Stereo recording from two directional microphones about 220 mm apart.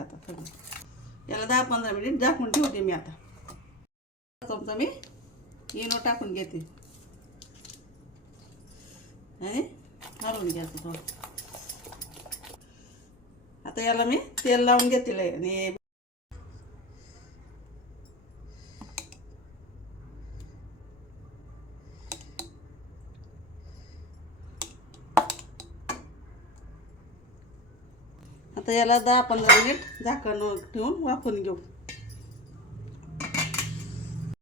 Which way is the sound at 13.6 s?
40° left (ahead or behind).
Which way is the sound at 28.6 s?
30° left (ahead or behind).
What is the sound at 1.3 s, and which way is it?
Speech, 35° left (ahead or behind).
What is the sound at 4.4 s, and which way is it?
Speech, 40° left (ahead or behind).